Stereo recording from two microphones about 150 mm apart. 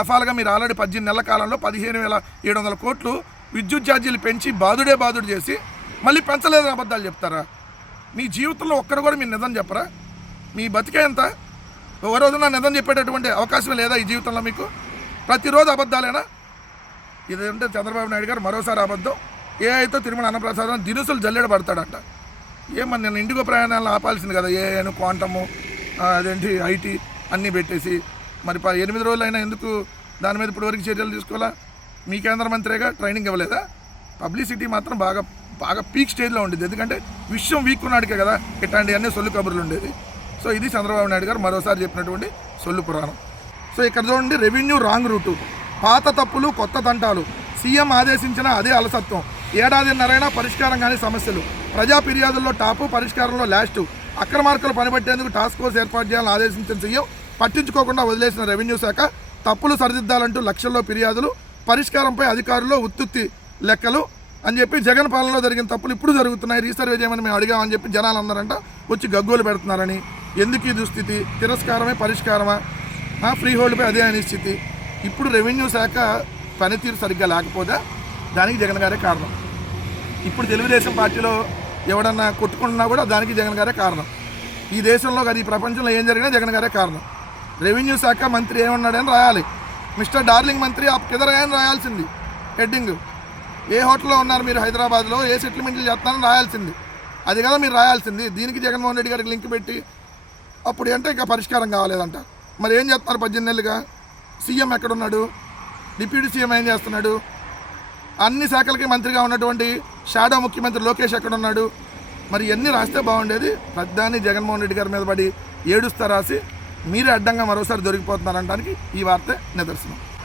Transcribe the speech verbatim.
దఫాలుగా మీరు ఆల్రెడీ పద్దెనిమిది నెలల కాలంలో పదిహేను వేల ఏడు వందల కోట్లు విద్యుత్ ఛార్జీలు పెంచి బాదుడే బాదుడు చేసి మళ్ళీ పెంచలేదని అబద్ధాలు చెప్తారా? మీ జీవితంలో ఒక్కరు కూడా మీరు నిజం చెప్పరా? మీ బతికే ఎంత? ఒక రోజున నిజం చెప్పేటటువంటి అవకాశం లేదా ఈ జీవితంలో మీకు? ప్రతిరోజు అబద్ధాలేనా? ఇదంటే చంద్రబాబు నాయుడు గారు మరోసారి అబద్ధం. ఏ అయితే తిరుమల అన్నప్రసాదం దినుసులు జల్లెడ పడతాడంట. ఏమన్నా నేను ఇండిగో ప్రయాణాలను ఆపాల్సింది కదా, ఏను క్వాంటము అదేంటి ఐటీ అన్నీ పెట్టేసి. మరి ఎనిమిది రోజులైనా ఎందుకు దాని మీద ఇప్పటివరకు చర్యలు తీసుకోవాలా? మీ కేంద్ర మంత్రిగా ట్రైనింగ్ ఇవ్వలేదా? పబ్లిసిటీ మాత్రం బాగా బాగా పీక్ స్టేజ్లో ఉండేది. ఎందుకంటే విషయం వీక్ ఉన్నాడికే కదా ఇట్లాంటివన్నీ సొల్లు కబుర్లు ఉండేది. సో ఇది చంద్రబాబు నాయుడు గారు మరోసారి చెప్పినటువంటి సొల్లు పురాణం. సో ఇక్కడ చూడండి, రెవెన్యూ రాంగ్ రూటు, పాత తప్పులు కొత్త తంటాలు, సీఎం ఆదేశించిన అదే అలసత్వం, ఏడాదిన్నరైనా పరిష్కారం కాని సమస్యలు, ప్రజా ఫిర్యాదుల్లో టాపు పరిష్కారంలో లాస్టు, అక్రమార్కులు పనిపట్టేందుకు టాస్క్ ఫోర్స్ ఏర్పాటు చేయాలని ఆదేశించిన సీఎం పట్టించుకోకుండా వదిలేసిన రెవెన్యూ శాఖ, తప్పులు సరిదిద్దాలంటూ లక్షల్లో ఫిర్యాదులు, పరిష్కారంపై అధికారులు ఉత్తుత్తి లెక్కలు అని చెప్పి జగన్ పాలనలో జరిగిన తప్పులు ఇప్పుడు జరుగుతున్నాయి, రీసర్వే చేయమని మేము అడిగామని చెప్పి జనాలు అందరంట వచ్చి గగ్గోలు పెడుతున్నారని. ఎందుకు ఈ దుస్థితి? తిరస్కారమే పరిష్కారమా? ఫ్రీ హోల్డ్పై అదే అనిశ్చితి. ఇప్పుడు రెవెన్యూ శాఖ పనితీరు సరిగ్గా లేకపోతే దానికి జగన్ గారే కారణం. ఇప్పుడు తెలుగుదేశం పార్టీలో ఎవడన్నా కొట్టుకుంటున్నా కూడా దానికి జగన్ గారే కారణం. ఈ దేశంలో కానీ ఈ ప్రపంచంలో ఏం జరిగినా జగన్ గారే కారణం. రెవెన్యూ శాఖ మంత్రి ఏమన్నాడని రాయాలి, మిస్టర్ డార్లింగ్ మంత్రి ఆప్ కిదర్ అని రాయాల్సింది హెడ్డింగ్. ఏ హోటల్లో ఉన్నారు మీరు హైదరాబాద్లో, ఏ సెటిల్మెంట్లు చేస్తారని రాయాల్సింది. అది కదా మీరు రాయాల్సింది. దీనికి జగన్మోహన్ రెడ్డి గారికి లింక్ పెట్టి అప్పుడు అంటే ఇంకా పరిష్కారం కావాలేదంట. మరి ఏం చేస్తున్నారు? పద్దెనిమిది నెలలుగా సీఎం ఎక్కడున్నాడు? డిప్యూటీ సీఎం ఏం చేస్తున్నాడు? అన్ని శాఖలకి మంత్రిగా ఉన్నటువంటి షాడో ముఖ్యమంత్రి లోకేష్ ఎక్కడున్నాడు? మరి ఇవన్నీ రాస్తే బాగుండేది. ప్రధాని జగన్మోహన్ రెడ్డి గారి మీద పడి ఏడుస్తా రాసి మీరే అడ్డంగా మరోసారి దొరికిపోతున్నారంటానికి ఈ వార్తే నిదర్శనం.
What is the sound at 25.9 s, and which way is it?
Speech, 10° right (ahead or behind).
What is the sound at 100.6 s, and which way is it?
Speech, 20° left (ahead or behind).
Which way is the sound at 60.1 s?
20° left (ahead or behind).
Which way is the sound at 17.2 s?
5° right (ahead or behind).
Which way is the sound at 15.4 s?
Centre (ahead or behind).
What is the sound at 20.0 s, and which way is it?
Speech, 10° right (ahead or behind).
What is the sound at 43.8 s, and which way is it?
Speech, 20° left (ahead or behind).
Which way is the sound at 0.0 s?
5° right (ahead or behind).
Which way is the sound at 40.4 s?
5° right (ahead or behind).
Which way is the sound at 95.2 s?
20° left (ahead or behind).